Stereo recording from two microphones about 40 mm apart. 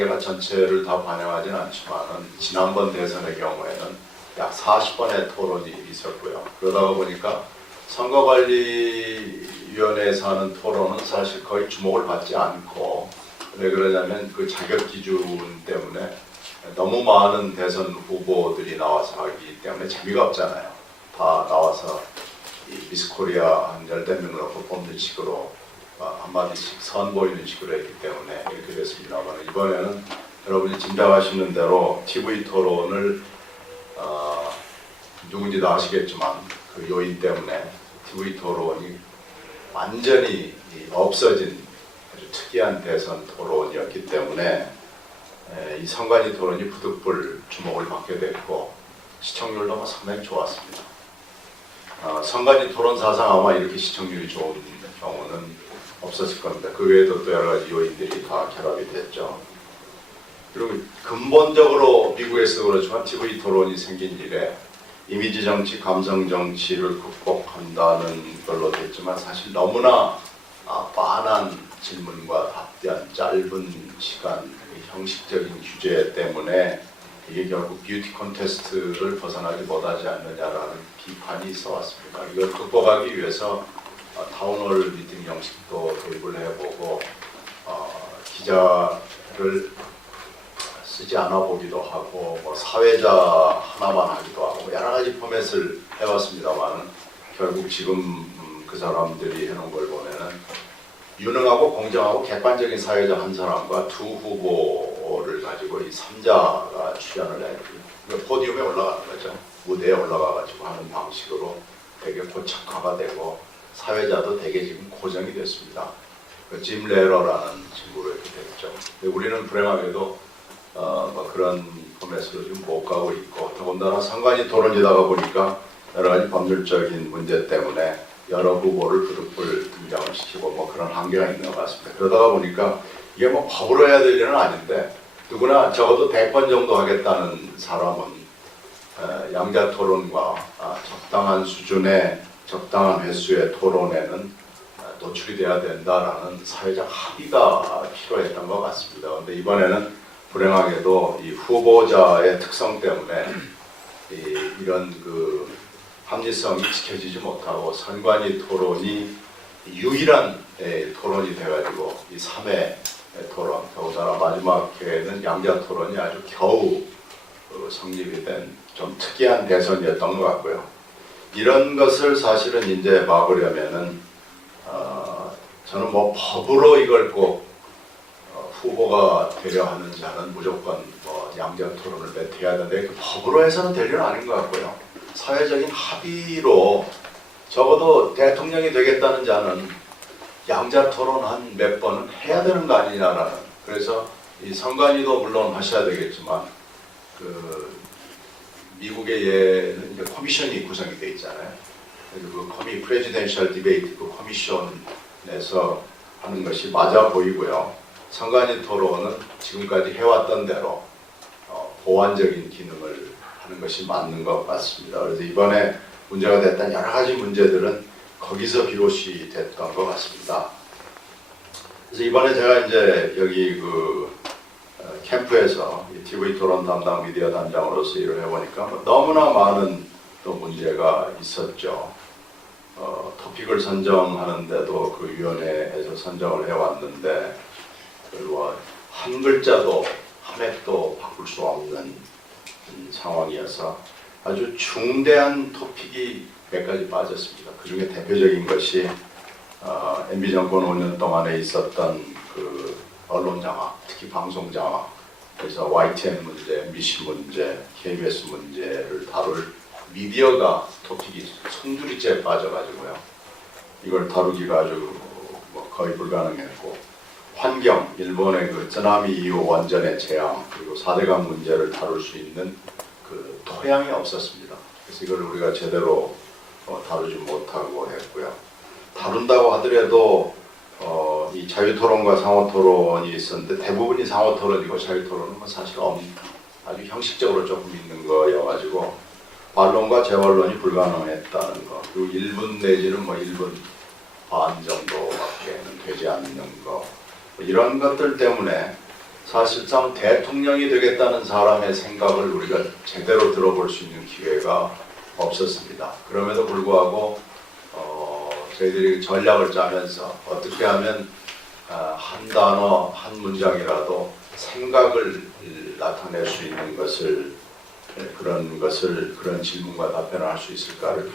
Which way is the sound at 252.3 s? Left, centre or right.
Centre.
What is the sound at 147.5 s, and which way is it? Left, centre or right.
Speech, centre.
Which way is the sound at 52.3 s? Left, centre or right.
Centre.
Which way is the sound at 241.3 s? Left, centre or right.
Centre.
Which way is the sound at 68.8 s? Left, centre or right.
Centre.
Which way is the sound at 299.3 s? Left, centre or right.
Centre.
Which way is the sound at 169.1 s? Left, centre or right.
Centre.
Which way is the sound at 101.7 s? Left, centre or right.
Centre.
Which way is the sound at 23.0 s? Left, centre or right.
Centre.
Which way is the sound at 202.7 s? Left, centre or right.
Centre.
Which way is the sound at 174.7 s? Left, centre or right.
Centre.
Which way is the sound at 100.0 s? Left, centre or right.
Centre.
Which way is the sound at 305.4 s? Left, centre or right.
Centre.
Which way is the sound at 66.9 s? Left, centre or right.
Centre.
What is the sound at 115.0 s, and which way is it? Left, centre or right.
Speech, centre.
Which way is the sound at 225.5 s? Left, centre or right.
Centre.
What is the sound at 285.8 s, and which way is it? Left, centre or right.
Speech, centre.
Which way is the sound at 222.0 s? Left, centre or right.
Centre.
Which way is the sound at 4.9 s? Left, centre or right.
Centre.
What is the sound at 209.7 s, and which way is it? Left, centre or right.
A man's voice, centre.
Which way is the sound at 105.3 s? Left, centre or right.
Centre.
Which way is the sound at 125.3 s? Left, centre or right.
Centre.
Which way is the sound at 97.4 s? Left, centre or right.
Centre.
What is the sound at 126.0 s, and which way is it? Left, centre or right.
Speech, centre.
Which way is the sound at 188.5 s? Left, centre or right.
Centre.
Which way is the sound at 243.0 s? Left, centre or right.
Centre.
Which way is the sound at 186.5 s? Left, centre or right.
Centre.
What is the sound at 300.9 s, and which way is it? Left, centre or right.
A man's voice, centre.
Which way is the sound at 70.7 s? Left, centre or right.
Centre.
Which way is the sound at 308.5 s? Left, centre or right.
Centre.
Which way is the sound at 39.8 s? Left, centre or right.
Centre.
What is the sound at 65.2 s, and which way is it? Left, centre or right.
Speech, centre.